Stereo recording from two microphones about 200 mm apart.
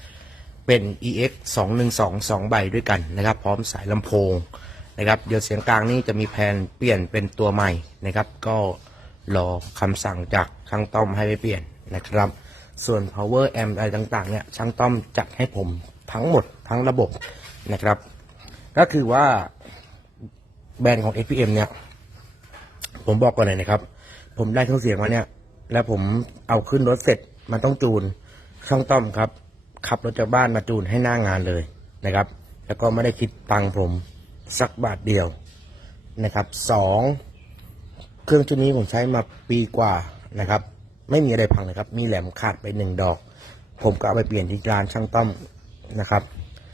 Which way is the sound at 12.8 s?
10° right (ahead or behind).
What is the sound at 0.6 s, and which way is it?
Speech, 5° right (ahead or behind).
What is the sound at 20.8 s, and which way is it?
Speech, 10° right (ahead or behind).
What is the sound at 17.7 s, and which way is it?
A man's voice, centre (ahead or behind).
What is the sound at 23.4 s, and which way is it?
A man's voice, 5° right (ahead or behind).